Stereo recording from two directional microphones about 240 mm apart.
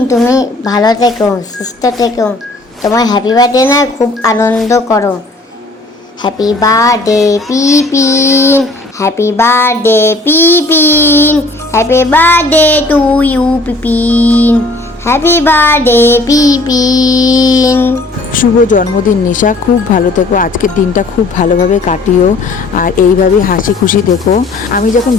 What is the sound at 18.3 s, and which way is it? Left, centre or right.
Speech, left.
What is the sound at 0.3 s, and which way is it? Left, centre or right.
Speech, centre.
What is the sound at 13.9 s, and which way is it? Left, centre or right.
Music, centre.